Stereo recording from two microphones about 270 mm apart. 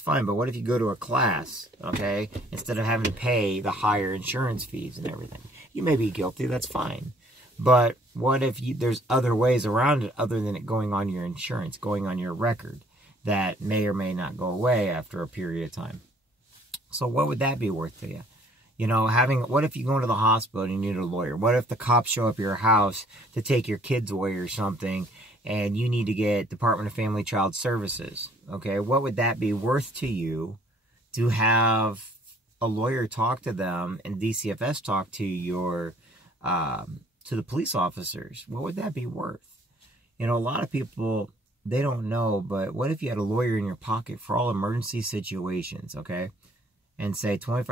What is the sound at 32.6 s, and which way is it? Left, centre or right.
Speech, centre.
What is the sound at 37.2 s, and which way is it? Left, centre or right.
Speech, centre.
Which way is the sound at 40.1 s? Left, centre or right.
Centre.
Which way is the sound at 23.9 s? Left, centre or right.
Centre.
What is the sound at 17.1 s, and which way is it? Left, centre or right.
Speech, centre.